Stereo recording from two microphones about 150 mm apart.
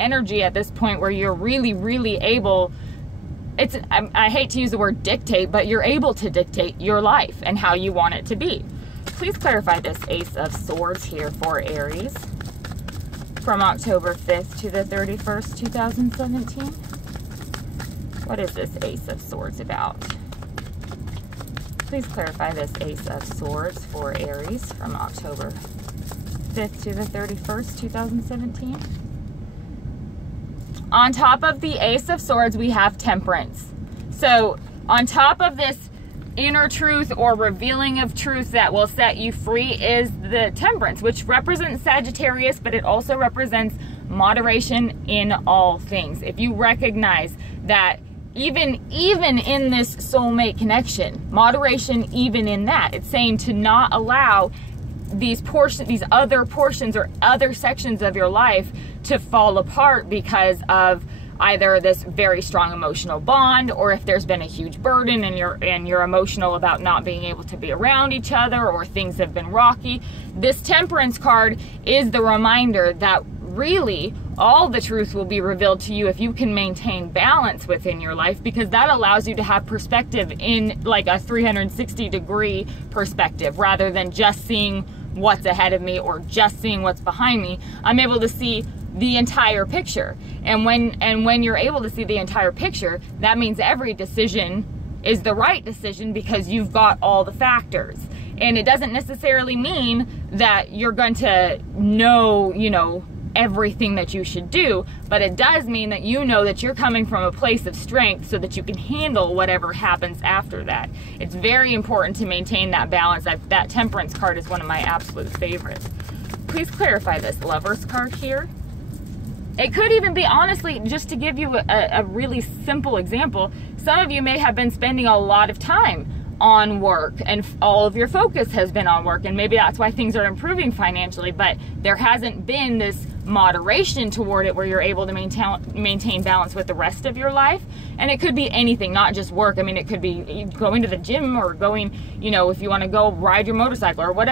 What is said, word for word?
energy at this point where you're really, really able, it's, I, I hate to use the word dictate, but you're able to dictate your life and how you want it to be. Please clarify this Ace of Swords here for Aries from October fifth to the thirty-first, two thousand seventeen. What is this Ace of Swords about? Please clarify this Ace of Swords for Aries from October fifth to the thirty-first, two thousand seventeen. On top of the Ace of Swords, we have Temperance. So on top of this inner truth or revealing of truth that will set you free is the Temperance, which represents Sagittarius, but it also represents moderation in all things. If you recognize that even even in this soulmate connection, moderation even in that, it's saying to not allow these portions, these other portions or other sections of your life to fall apart because of either this very strong emotional bond, or if there's been a huge burden and you're and you're emotional about not being able to be around each other, or things have been rocky. This Temperance card is the reminder that really all the truth will be revealed to you if you can maintain balance within your life, because that allows you to have perspective in like a three hundred sixty degree perspective, rather than just seeing what's ahead of me or just seeing what's behind me. I'm able to see the entire picture. And when and when you're able to see the entire picture, that means every decision is the right decision because you've got all the factors. And it doesn't necessarily mean that you're going to know, you know, everything that you should do, but it does mean that you know that you're coming from a place of strength so that you can handle whatever happens after that. It's very important to maintain that balance. That, that Temperance card is one of my absolute favorites. Please clarify this Lovers card here. It could even be, honestly, just to give you a, a really simple example, some of you may have been spending a lot of time on work and all of your focus has been on work, and maybe that's why things are improving financially, but there hasn't been this moderation toward it where you're able to maintain maintain balance with the rest of your life. And it could be anything, not just work. I mean, it could be going to the gym or going, you know, if you want to go ride your motorcycle or whatever.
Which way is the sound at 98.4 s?
45° left (ahead or behind).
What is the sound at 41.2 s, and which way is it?
A woman's voice, 50° left (ahead or behind).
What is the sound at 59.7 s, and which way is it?
A woman's voice, 45° left (ahead or behind).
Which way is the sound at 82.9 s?
45° left (ahead or behind).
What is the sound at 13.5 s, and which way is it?
A woman's voice, 35° left (ahead or behind).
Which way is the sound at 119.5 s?
50° left (ahead or behind).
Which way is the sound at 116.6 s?
45° left (ahead or behind).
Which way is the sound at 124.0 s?
45° left (ahead or behind).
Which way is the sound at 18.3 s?
40° left (ahead or behind).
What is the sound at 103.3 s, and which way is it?
A woman's voice, 45° left (ahead or behind).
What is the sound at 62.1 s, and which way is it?
A woman's voice, 40° left (ahead or behind).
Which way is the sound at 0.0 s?
40° left (ahead or behind).